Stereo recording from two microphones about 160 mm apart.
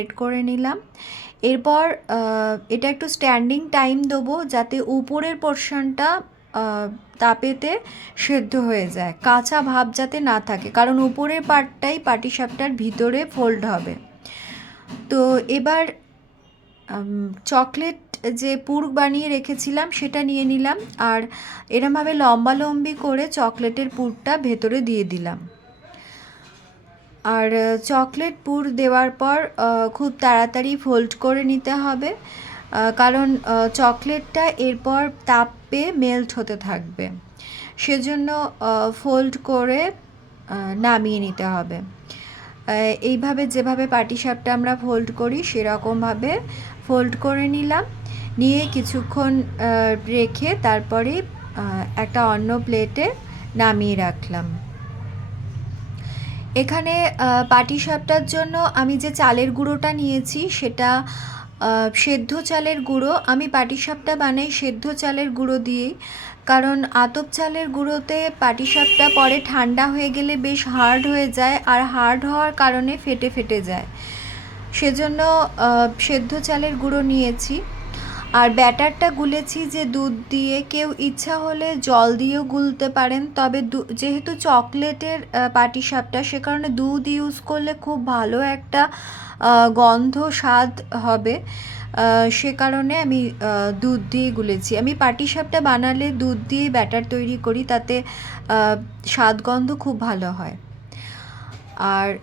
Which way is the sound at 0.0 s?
20° right (ahead or behind).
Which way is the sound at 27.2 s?
20° right (ahead or behind).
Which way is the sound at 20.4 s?
20° right (ahead or behind).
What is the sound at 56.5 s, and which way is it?
A woman's voice, 20° right (ahead or behind).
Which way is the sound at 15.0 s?
15° right (ahead or behind).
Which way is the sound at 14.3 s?
15° right (ahead or behind).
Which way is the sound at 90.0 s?
15° right (ahead or behind).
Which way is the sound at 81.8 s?
20° right (ahead or behind).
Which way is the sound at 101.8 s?
20° right (ahead or behind).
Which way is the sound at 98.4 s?
15° right (ahead or behind).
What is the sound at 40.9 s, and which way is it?
A woman's voice, 20° right (ahead or behind).